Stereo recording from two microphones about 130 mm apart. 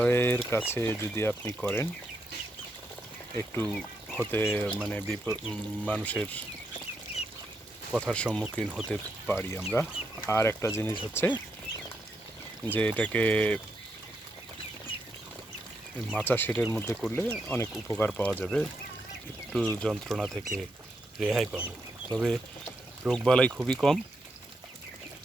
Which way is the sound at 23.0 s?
5° left (ahead or behind).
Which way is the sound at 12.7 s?
10° left (ahead or behind).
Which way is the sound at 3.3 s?
20° left (ahead or behind).